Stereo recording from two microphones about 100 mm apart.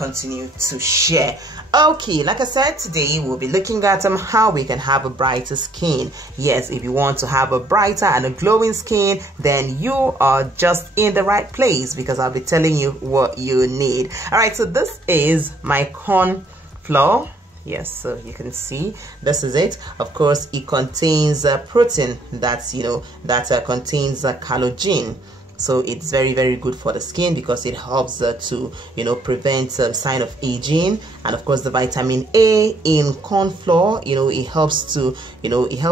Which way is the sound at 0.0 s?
25° right (ahead or behind).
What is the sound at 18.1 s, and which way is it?
Speech, 20° right (ahead or behind).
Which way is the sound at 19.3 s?
40° right (ahead or behind).